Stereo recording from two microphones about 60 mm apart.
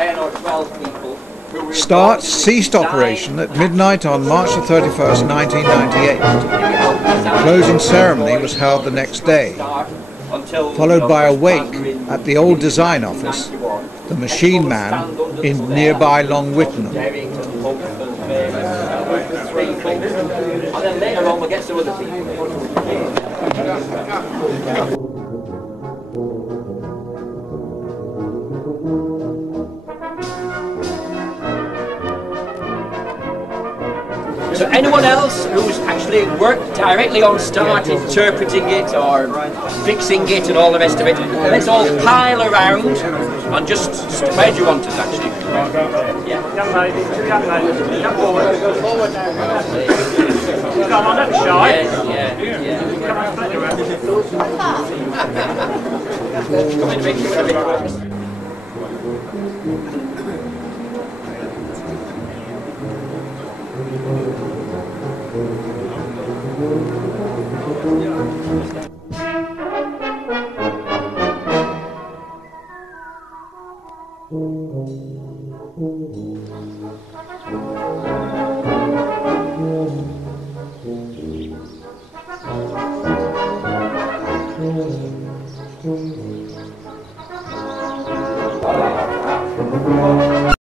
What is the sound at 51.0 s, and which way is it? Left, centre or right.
Speech, centre.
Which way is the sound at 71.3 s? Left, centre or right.
Right.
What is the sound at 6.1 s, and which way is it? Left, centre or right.
Speech, centre.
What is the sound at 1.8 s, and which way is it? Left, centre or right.
Speech, centre.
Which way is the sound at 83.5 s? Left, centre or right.
Centre.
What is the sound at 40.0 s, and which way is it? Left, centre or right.
Speech, centre.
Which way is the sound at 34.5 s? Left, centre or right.
Centre.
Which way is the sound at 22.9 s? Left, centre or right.
Centre.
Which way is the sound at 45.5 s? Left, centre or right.
Centre.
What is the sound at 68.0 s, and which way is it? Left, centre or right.
Music, centre.